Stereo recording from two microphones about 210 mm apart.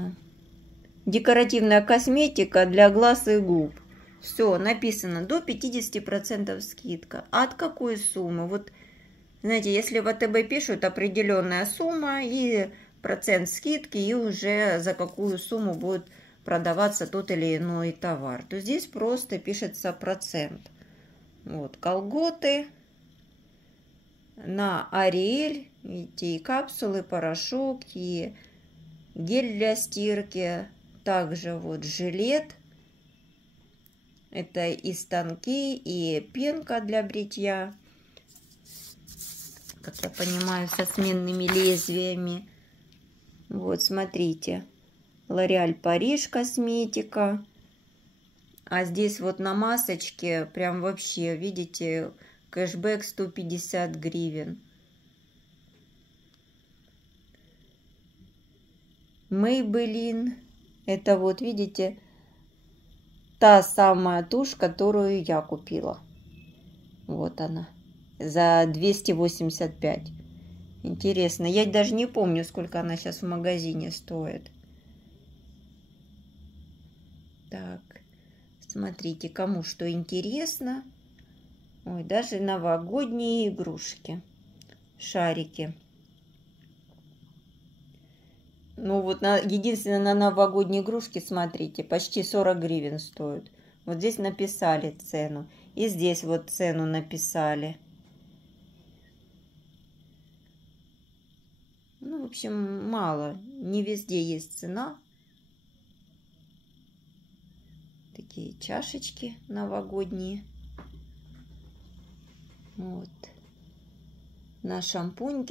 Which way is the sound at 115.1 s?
10° left (ahead or behind).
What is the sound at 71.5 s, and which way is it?
Speech, 5° left (ahead or behind).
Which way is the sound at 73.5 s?
45° left (ahead or behind).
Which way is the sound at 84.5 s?
55° left (ahead or behind).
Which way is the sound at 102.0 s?
5° left (ahead or behind).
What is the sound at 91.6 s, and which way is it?
Speech, 45° left (ahead or behind).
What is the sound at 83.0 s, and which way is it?
Speech, 55° left (ahead or behind).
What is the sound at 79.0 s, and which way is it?
Speech, 50° left (ahead or behind).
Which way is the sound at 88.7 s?
10° left (ahead or behind).